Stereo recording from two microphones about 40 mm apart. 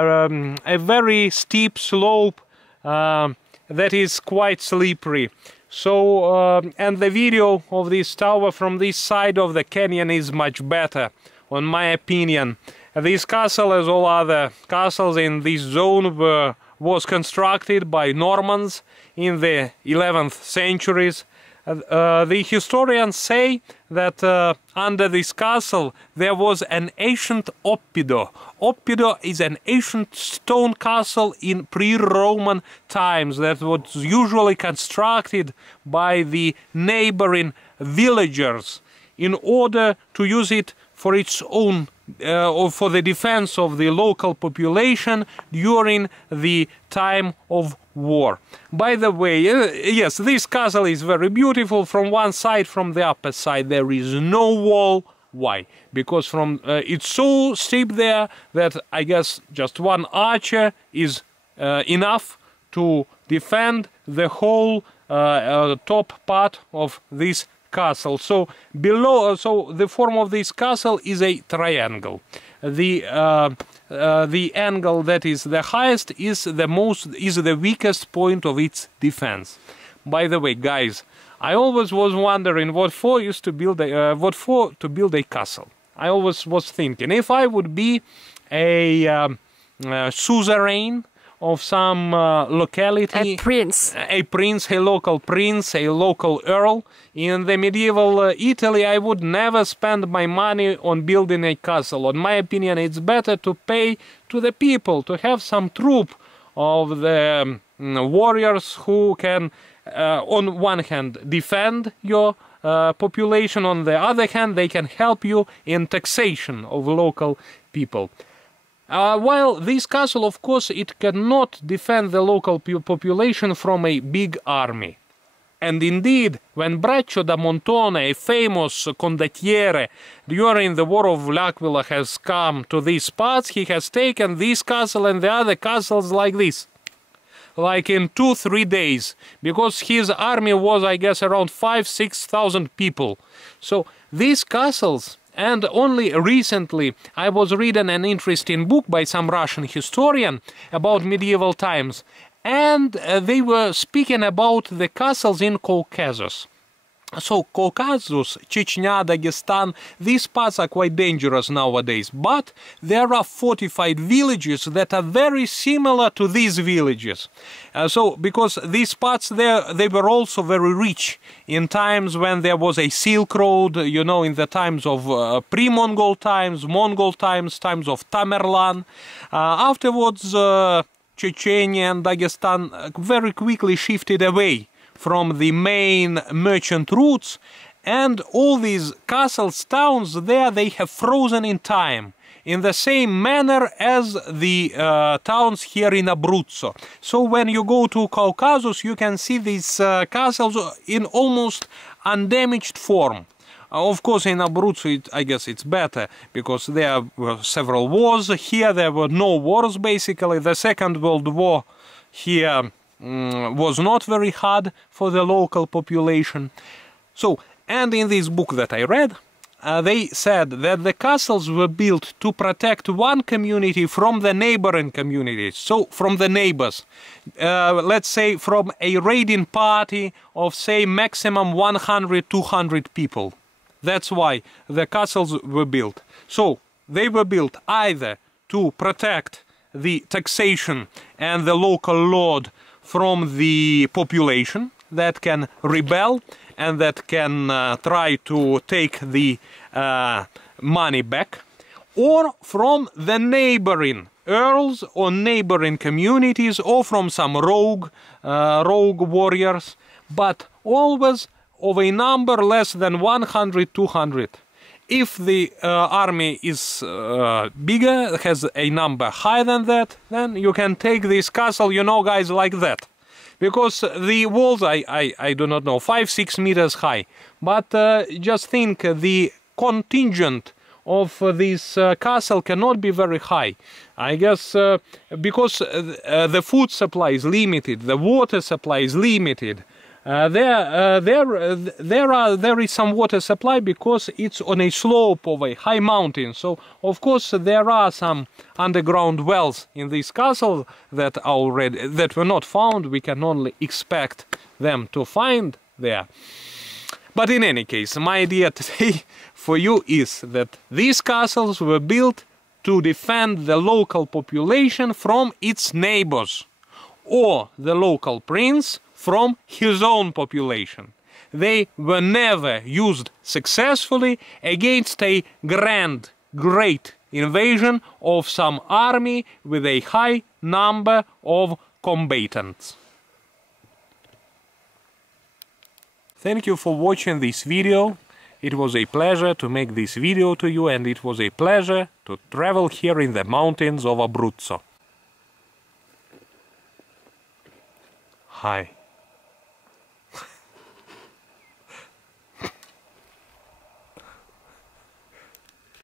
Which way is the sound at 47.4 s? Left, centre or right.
Centre.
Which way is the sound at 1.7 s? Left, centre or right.
Centre.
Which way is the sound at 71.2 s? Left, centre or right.
Centre.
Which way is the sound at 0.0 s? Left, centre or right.
Left.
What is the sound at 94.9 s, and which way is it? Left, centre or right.
Speech, centre.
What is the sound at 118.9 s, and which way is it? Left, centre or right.
Speech, centre.